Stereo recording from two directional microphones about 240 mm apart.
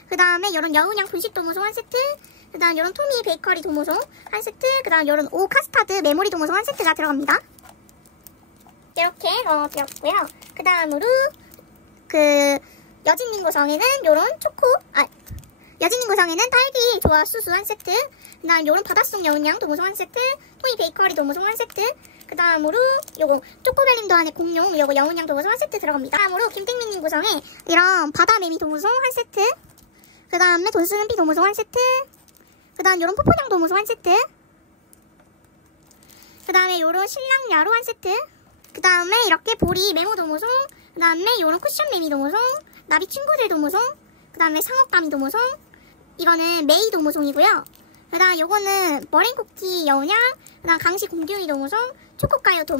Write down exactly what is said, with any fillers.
그 다음에 이런 여운향 분식 도무송 한 세트, 그 다음 이런 토미 베이커리 도무송 한 세트, 그 다음 이런 오 카스타드 메모리 도무송 한 세트가 들어갑니다. 이렇게 넣어드렸고요. 그 다음으로 그 여진님 구성에는 요런 초코, 아 여진님 구성에는 딸기 조합 수수 한 세트, 그 다음 요런 바닷속 여운향 도무송 한 세트, 토미 베이커리 도무송 한 세트, 그 다음으로 요거 초코벨림도 안에 공룡 요거 여운향 도무송 한 세트 들어갑니다. 그 다음으로 김땡민님 구성에 이런 바다매미 도무송 한 세트, 그 다음에 돈 쓰는 피 도무송 한 세트, 그 다음 요런 포포냥 도무송 한 세트, 그 다음에 요런 신랑 야로 한 세트, 그 다음에 이렇게 보리 메모 도무송, 그 다음에 요런 쿠션 매미 도무송, 나비 친구들 도무송, 그 다음에 상어까미 도무송, 이거는 메이 도무송이고요. 그 다음 요거는 머랭쿠키 여운향, 그 다음 강시 공기훈이 도무송, 초코가요 도무송,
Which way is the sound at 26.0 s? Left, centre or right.
Centre.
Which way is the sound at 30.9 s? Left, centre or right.
Right.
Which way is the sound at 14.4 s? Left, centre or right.
Centre.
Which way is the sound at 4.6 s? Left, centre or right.
Centre.